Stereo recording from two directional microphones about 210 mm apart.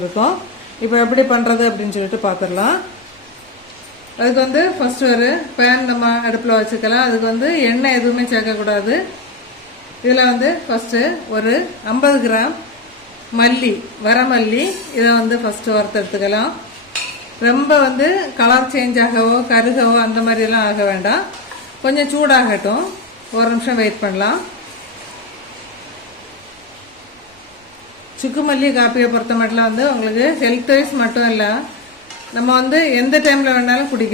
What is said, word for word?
இருக்கும். இப்போ எப்படி பண்ணுறது அப்படின்னு சொல்லிட்டு பார்த்துடலாம். அதுக்கு வந்து ஃபஸ்ட்டு ஒரு பேன் நம்ம அடுப்பில் வச்சுக்கலாம். அதுக்கு வந்து எண்ணெய் எதுவுமே சேர்க்கக்கூடாது. இதில் வந்து ஃபஸ்ட்டு ஒரு ஐம்பது கிராம் மல்லி, வரமல்லி, இதை வந்து ஃபஸ்ட்டு வறுத்து எடுத்துக்கலாம். ரொம்ப வந்து கலர் சேஞ்ச் ஆகவோ கருகவோ அந்த மாதிரிலாம் ஆக வேண்டாம். கொஞ்சம் சூடாகட்டும், ஒரு நிமிஷம் வெயிட் பண்ணலாம். சுக்கு மல்லி காப்பியை பொறுத்த மட்டும் வந்து உங்களுக்கு ஹெல்த் வைஸ் மட்டும் இல்லை, நம்ம வந்து எந்த டைமில் வேணாலும் குடிக்கலாம்.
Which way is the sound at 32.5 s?
55° left (ahead or behind).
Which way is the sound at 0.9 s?
25° left (ahead or behind).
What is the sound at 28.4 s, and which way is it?
A woman's voice, 45° left (ahead or behind).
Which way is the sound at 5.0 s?
60° left (ahead or behind).